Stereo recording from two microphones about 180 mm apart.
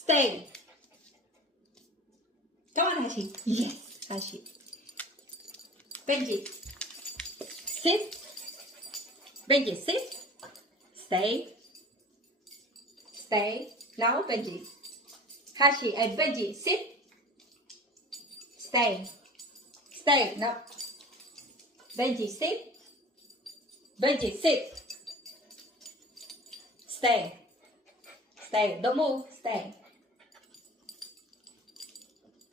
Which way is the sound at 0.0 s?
40° right (ahead or behind).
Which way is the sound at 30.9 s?
Centre (ahead or behind).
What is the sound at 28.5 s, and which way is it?
A woman's voice, 30° right (ahead or behind).